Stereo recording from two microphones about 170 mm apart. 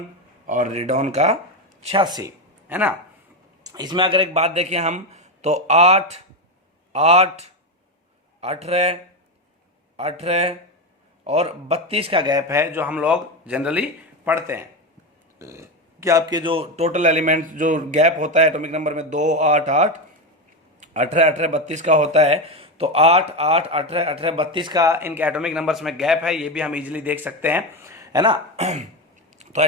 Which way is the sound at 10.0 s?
35° right (ahead or behind).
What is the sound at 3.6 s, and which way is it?
Speech, 25° right (ahead or behind).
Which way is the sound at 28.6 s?
40° right (ahead or behind).